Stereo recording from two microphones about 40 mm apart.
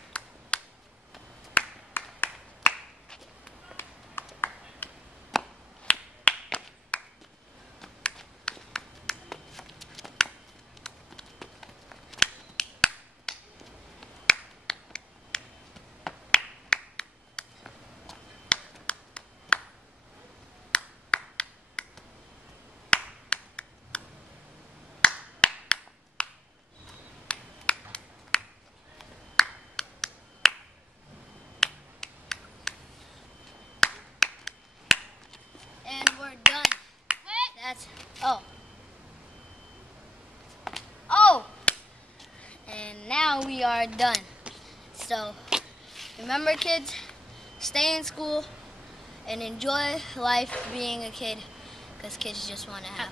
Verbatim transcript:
Done. Wait. That's oh oh and now we are done. So remember, kids, stay in school and enjoy life being a kid, because kids just want to have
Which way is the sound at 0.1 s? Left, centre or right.
Left.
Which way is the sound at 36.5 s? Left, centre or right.
Right.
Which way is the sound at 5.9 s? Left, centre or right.
Left.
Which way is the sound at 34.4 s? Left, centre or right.
Centre.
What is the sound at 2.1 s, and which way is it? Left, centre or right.
Finger snapping, left.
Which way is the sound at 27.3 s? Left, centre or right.
Left.